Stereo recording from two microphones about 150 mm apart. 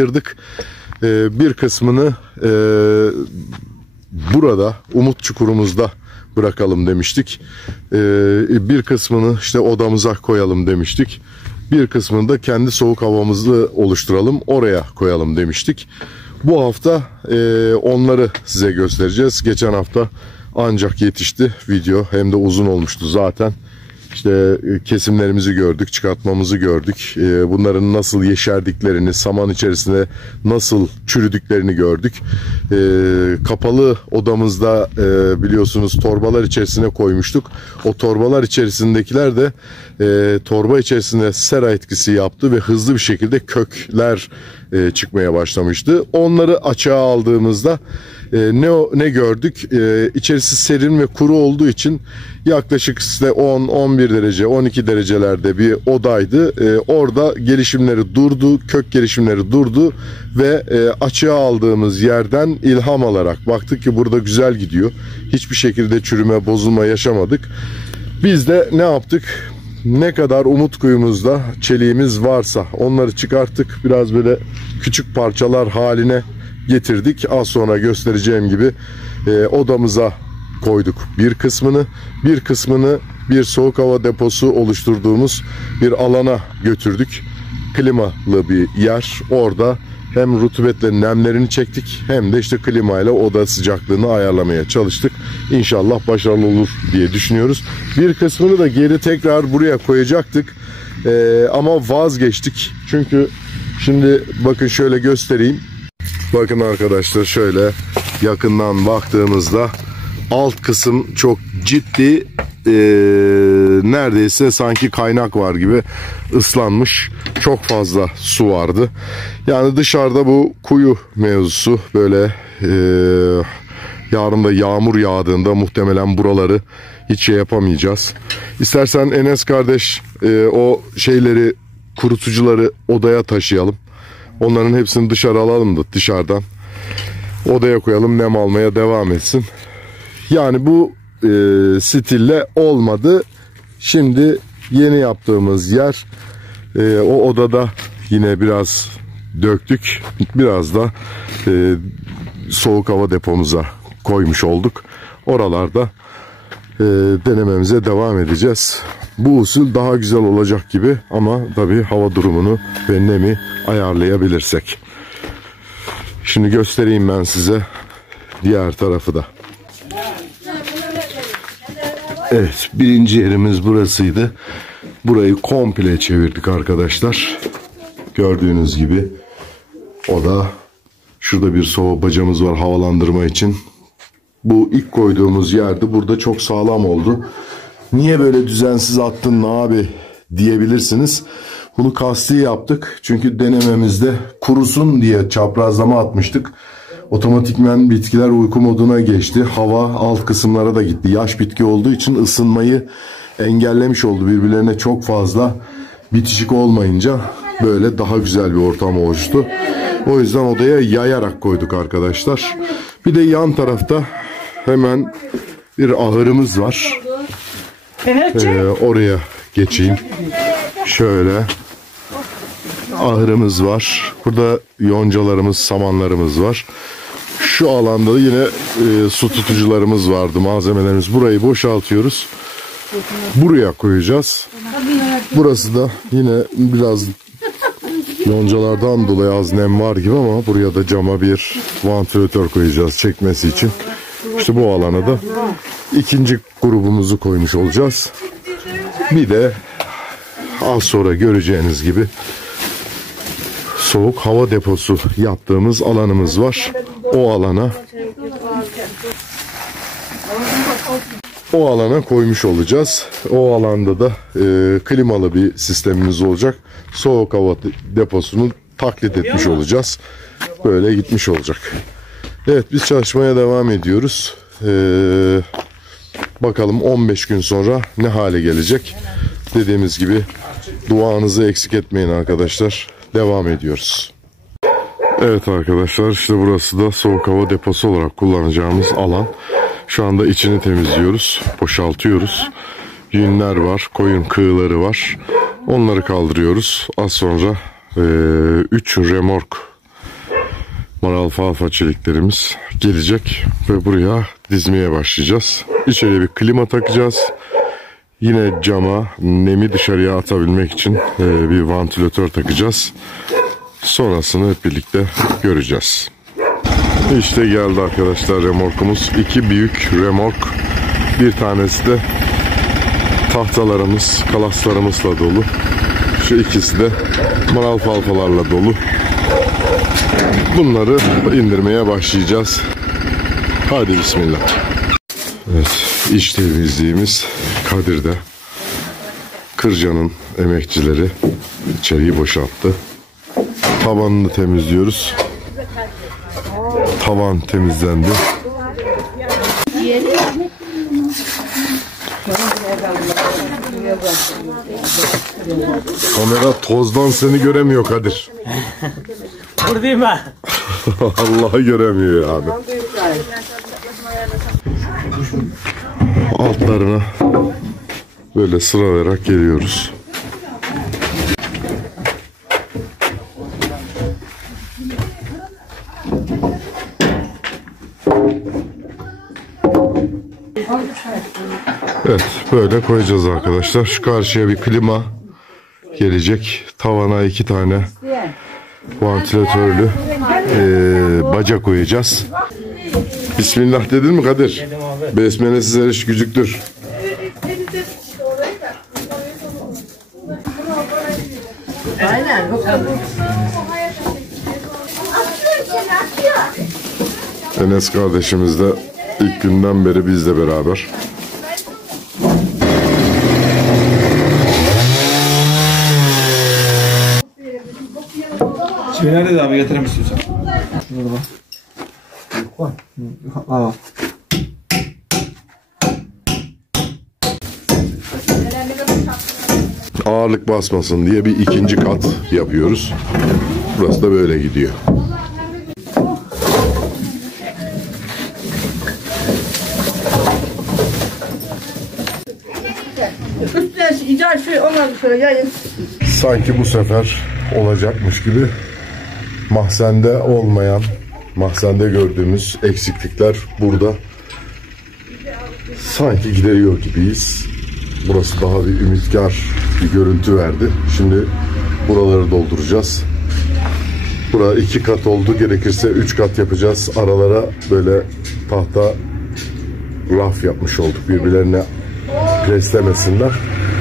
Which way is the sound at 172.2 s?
15° right (ahead or behind).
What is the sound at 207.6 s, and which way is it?
Speech, 10° left (ahead or behind).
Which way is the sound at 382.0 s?
10° right (ahead or behind).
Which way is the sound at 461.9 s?
5° left (ahead or behind).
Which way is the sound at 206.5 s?
40° left (ahead or behind).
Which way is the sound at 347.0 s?
5° right (ahead or behind).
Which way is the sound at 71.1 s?
5° left (ahead or behind).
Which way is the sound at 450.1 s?
15° left (ahead or behind).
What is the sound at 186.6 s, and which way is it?
A man's voice, 30° left (ahead or behind).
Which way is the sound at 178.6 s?
40° right (ahead or behind).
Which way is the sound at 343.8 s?
5° right (ahead or behind).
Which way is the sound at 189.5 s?
30° left (ahead or behind).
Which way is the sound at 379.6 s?
Centre (ahead or behind).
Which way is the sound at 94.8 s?
5° right (ahead or behind).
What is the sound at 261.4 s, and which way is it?
Speech, centre (ahead or behind).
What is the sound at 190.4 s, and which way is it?
Speech, 30° left (ahead or behind).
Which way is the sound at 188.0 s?
20° left (ahead or behind).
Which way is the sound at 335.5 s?
5° right (ahead or behind).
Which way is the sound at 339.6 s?
5° right (ahead or behind).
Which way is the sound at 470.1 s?
15° left (ahead or behind).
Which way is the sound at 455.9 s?
5° left (ahead or behind).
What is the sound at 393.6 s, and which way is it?
Speech, 5° right (ahead or behind).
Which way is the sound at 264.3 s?
5° left (ahead or behind).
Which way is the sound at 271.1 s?
Centre (ahead or behind).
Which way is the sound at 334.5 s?
90° right.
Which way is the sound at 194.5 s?
40° left (ahead or behind).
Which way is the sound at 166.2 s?
10° right (ahead or behind).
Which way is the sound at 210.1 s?
5° left (ahead or behind).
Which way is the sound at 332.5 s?
90° right.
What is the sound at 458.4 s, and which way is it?
Speech, 10° left (ahead or behind).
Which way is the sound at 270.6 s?
15° left (ahead or behind).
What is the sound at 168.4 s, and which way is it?
Speech, 5° left (ahead or behind).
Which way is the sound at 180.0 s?
20° right (ahead or behind).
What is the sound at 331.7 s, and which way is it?
Speech, 5° right (ahead or behind).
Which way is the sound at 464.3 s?
5° left (ahead or behind).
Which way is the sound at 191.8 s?
20° left (ahead or behind).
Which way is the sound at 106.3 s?
15° right (ahead or behind).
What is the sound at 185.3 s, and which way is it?
Speech, 35° left (ahead or behind).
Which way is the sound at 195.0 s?
15° left (ahead or behind).